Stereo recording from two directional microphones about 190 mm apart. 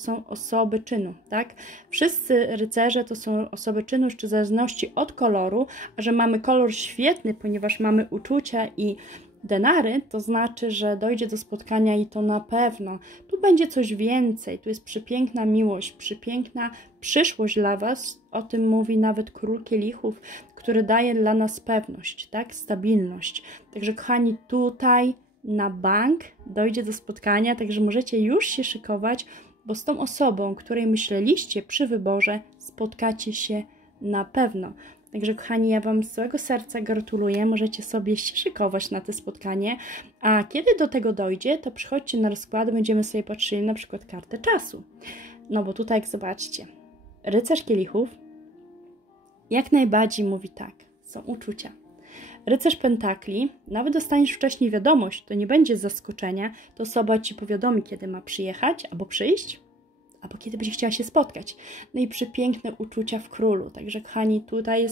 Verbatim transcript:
są osoby czynu, tak? Wszyscy rycerze to są osoby czynu, jeszcze w zależności od koloru, a że mamy kolor świetny, ponieważ mamy uczucia i denary, to znaczy, że dojdzie do spotkania i to na pewno. Tu będzie coś więcej, tu jest przepiękna miłość, przepiękna przyszłość dla Was, o tym mówi nawet Król Kielichów, który daje dla nas pewność, tak? Stabilność. Także kochani, tutaj na bank dojdzie do spotkania, także możecie już się szykować, bo z tą osobą, o której myśleliście przy wyborze, spotkacie się na pewno. Także kochani, ja Wam z całego serca gratuluję, możecie sobie się szykować na to spotkanie, a kiedy do tego dojdzie, to przychodźcie na rozkład, będziemy sobie patrzyli na przykład kartę czasu. No bo tutaj jak zobaczcie, rycerz kielichów jak najbardziej mówi tak, są uczucia. Rycerz pentakli, nawet dostaniesz wcześniej wiadomość, to nie będzie z zaskoczenia, to osoba Ci powiadomi, kiedy ma przyjechać albo przyjść, albo kiedy będzie chciała się spotkać. No i przepiękne uczucia w królu. Także kochani, tutaj jest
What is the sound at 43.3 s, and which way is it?
Speech, 40° right (ahead or behind).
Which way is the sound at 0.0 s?
40° right (ahead or behind).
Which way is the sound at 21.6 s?
40° right (ahead or behind).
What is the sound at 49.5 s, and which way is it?
Speech, 45° right (ahead or behind).